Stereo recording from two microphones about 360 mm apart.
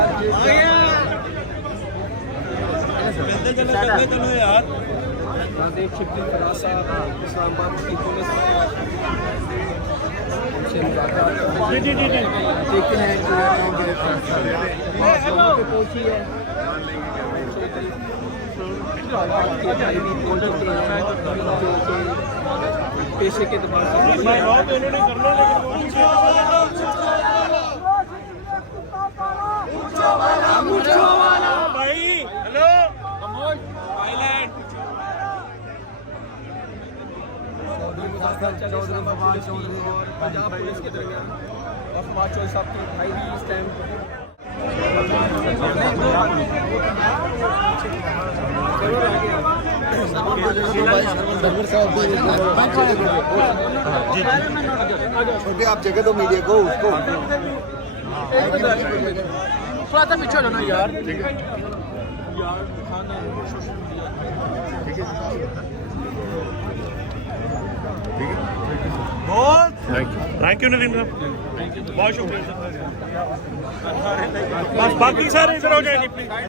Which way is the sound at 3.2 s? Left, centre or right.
Centre.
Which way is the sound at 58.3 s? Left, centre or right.
Centre.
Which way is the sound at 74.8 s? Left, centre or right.
Centre.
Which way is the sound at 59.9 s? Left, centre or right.
Centre.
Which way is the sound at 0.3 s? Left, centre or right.
Left.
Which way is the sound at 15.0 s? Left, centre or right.
Centre.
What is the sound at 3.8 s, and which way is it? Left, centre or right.
Speech, centre.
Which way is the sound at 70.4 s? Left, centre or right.
Right.